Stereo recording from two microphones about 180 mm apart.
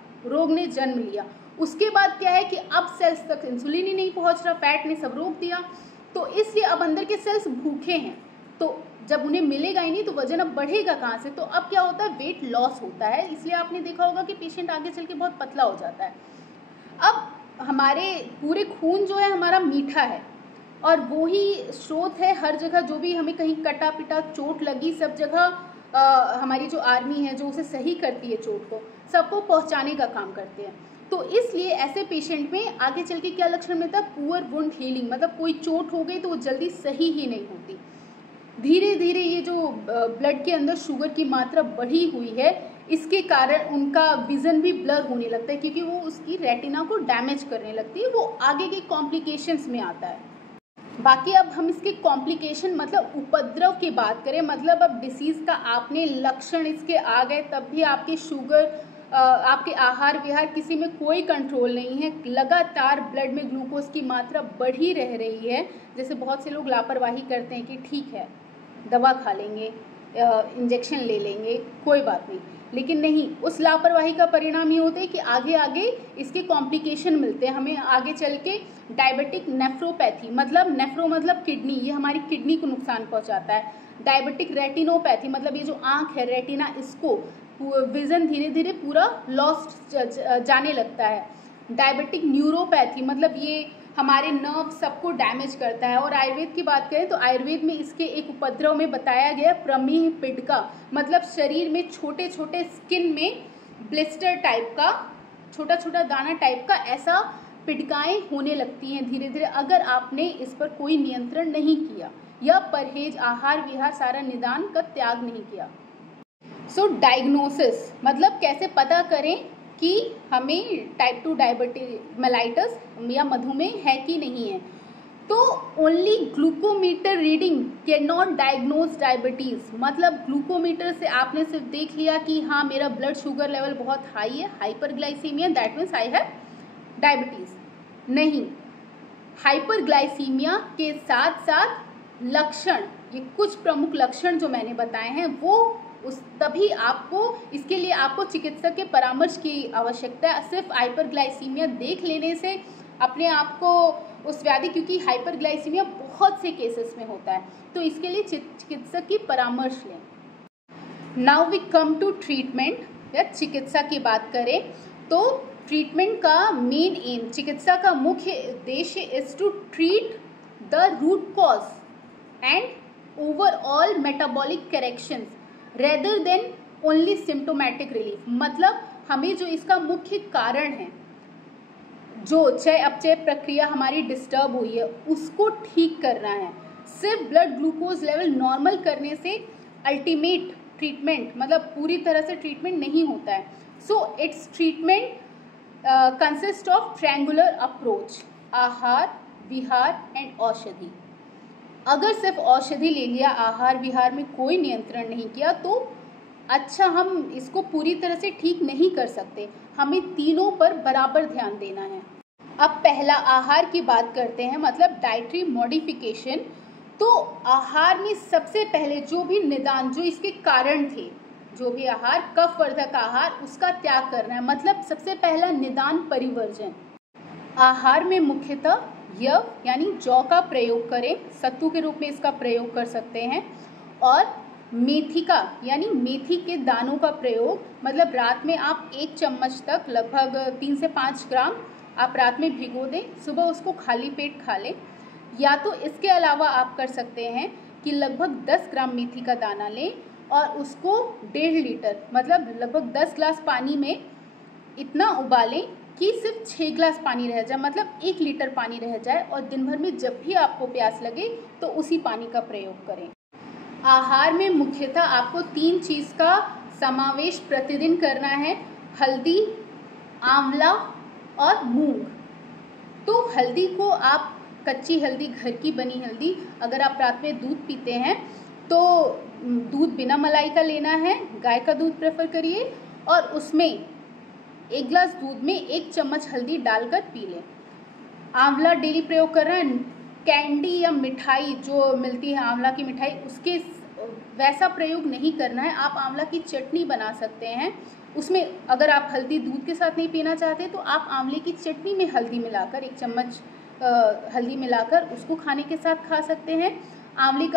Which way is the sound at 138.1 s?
10° right (ahead or behind).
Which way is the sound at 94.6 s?
10° right (ahead or behind).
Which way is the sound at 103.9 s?
45° left (ahead or behind).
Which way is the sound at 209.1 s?
45° left (ahead or behind).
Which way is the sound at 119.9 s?
55° left (ahead or behind).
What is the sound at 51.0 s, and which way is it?
A woman's voice, 15° right (ahead or behind).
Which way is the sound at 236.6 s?
10° right (ahead or behind).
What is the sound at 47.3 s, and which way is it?
A woman's voice, 10° right (ahead or behind).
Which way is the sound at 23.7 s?
10° right (ahead or behind).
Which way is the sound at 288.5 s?
10° right (ahead or behind).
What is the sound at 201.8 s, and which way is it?
A woman's voice, 15° right (ahead or behind).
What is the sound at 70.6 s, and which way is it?
A woman's voice, 15° right (ahead or behind).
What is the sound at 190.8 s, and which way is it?
A woman's voice, 10° right (ahead or behind).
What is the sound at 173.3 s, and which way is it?
A woman's voice, 15° right (ahead or behind).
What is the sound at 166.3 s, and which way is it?
A woman's voice, 50° left (ahead or behind).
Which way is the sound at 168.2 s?
45° left (ahead or behind).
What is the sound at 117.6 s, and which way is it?
A woman's voice, 50° left (ahead or behind).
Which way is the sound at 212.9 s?
50° left (ahead or behind).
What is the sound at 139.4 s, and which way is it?
A woman's voice, 10° right (ahead or behind).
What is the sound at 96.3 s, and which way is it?
A woman's voice, 15° right (ahead or behind).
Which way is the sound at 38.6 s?
10° right (ahead or behind).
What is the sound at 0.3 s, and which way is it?
A woman's voice, 10° right (ahead or behind).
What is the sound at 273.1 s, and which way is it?
A woman's voice, 10° right (ahead or behind).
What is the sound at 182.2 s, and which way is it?
A woman's voice, 15° right (ahead or behind).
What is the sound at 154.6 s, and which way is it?
A woman's voice, 15° right (ahead or behind).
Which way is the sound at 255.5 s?
10° right (ahead or behind).